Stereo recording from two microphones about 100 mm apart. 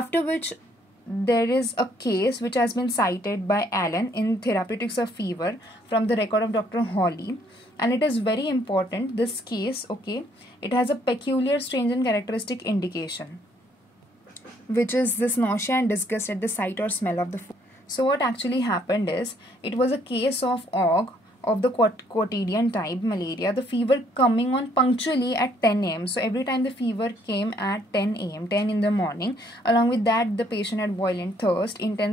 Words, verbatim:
After which there is a case which has been cited by Allen in Therapeutics of Fever from the record of Doctor Hawley, and it is very important, this case, okay, it has a peculiar, strange and characteristic indication, which is this nausea and disgust at the sight or smell of the food. So what actually happened is, it was a case of ague of the quotidian type malaria, the fever coming on punctually at ten A M So every time the fever came at ten A M ten in the morning, along with that the patient had violent thirst, intense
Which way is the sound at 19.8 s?
70° left (ahead or behind).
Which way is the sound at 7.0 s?
35° left (ahead or behind).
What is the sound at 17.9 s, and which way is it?
Speech, 45° left (ahead or behind).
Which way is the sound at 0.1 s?
20° left (ahead or behind).